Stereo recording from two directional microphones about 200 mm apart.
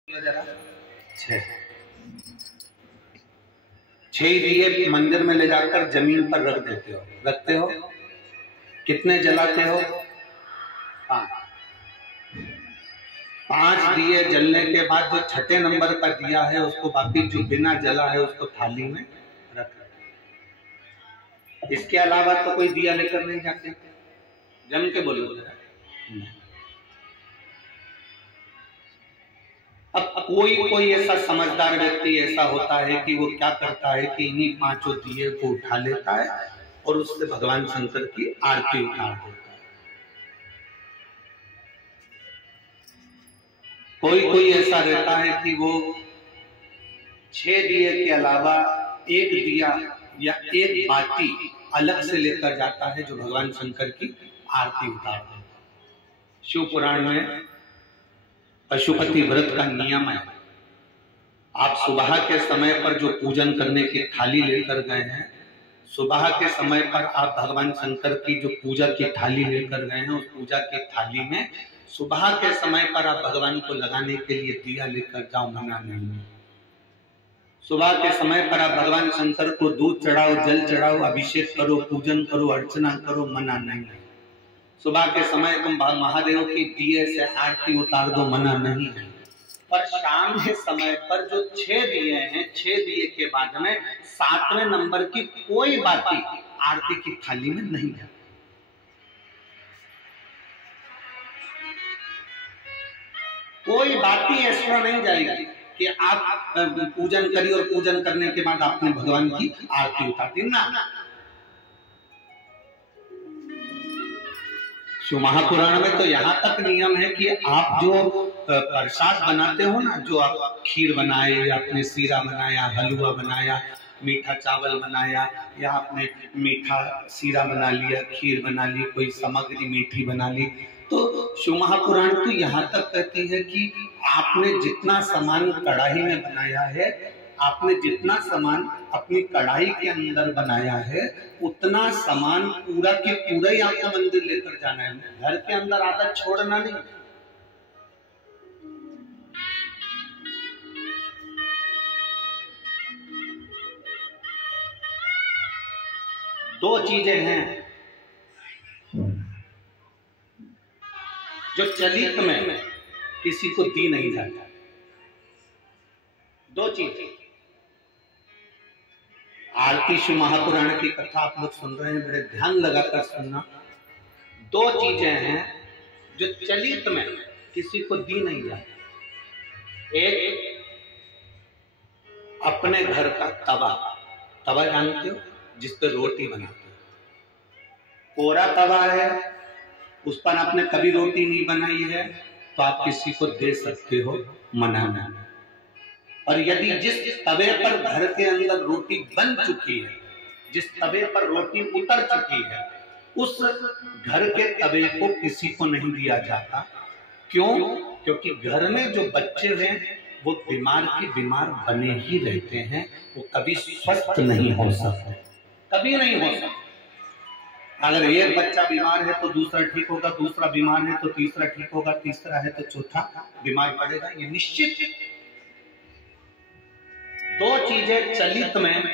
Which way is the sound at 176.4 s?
30° left (ahead or behind).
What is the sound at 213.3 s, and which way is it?
Speech, 30° left (ahead or behind).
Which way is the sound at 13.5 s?
30° left (ahead or behind).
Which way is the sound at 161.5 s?
30° left (ahead or behind).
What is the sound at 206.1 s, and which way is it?
Speech, 35° left (ahead or behind).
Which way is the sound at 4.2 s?
30° left (ahead or behind).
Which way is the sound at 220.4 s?
30° left (ahead or behind).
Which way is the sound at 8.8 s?
30° left (ahead or behind).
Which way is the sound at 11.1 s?
30° left (ahead or behind).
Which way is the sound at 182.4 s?
30° left (ahead or behind).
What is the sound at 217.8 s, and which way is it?
Speech, 30° left (ahead or behind).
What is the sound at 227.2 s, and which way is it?
Speech, 30° left (ahead or behind).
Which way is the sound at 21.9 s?
35° left (ahead or behind).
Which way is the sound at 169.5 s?
35° left (ahead or behind).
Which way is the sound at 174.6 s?
30° left (ahead or behind).